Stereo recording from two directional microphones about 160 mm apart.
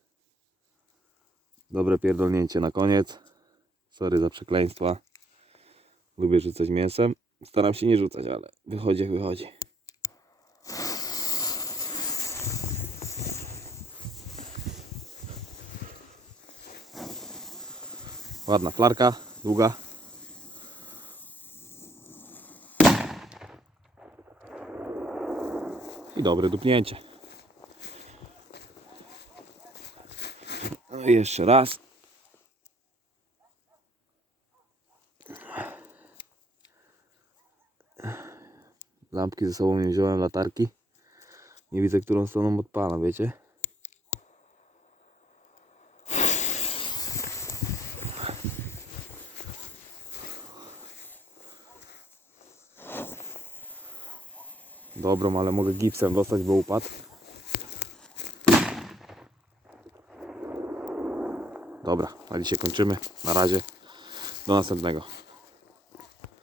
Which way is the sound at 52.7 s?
15° left (ahead or behind).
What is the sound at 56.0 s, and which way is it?
Speech, 15° right (ahead or behind).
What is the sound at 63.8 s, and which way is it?
Snake, 30° right (ahead or behind).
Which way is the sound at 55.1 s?
30° right (ahead or behind).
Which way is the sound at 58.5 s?
Centre (ahead or behind).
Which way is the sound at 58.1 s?
90° left.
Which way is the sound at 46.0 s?
45° left (ahead or behind).